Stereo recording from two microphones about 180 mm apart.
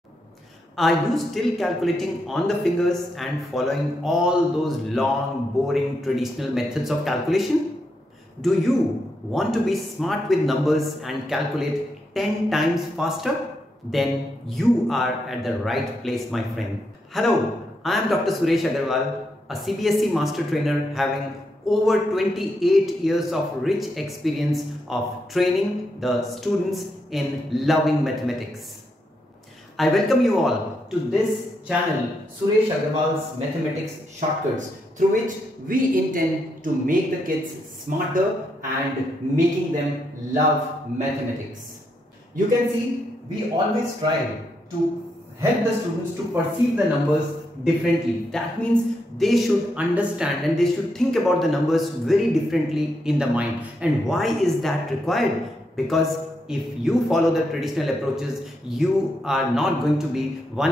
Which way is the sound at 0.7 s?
Centre (ahead or behind).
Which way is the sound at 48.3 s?
5° left (ahead or behind).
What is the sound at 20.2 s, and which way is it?
A man's voice, centre (ahead or behind).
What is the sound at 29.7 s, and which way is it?
A man's voice, centre (ahead or behind).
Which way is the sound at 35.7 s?
50° right (ahead or behind).